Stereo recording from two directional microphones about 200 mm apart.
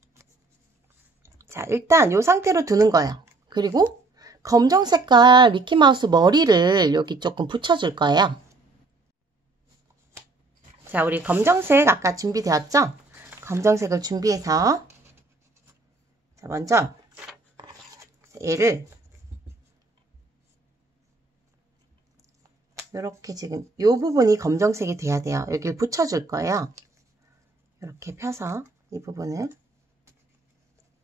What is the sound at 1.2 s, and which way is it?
Speech, 15° right (ahead or behind).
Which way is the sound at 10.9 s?
10° right (ahead or behind).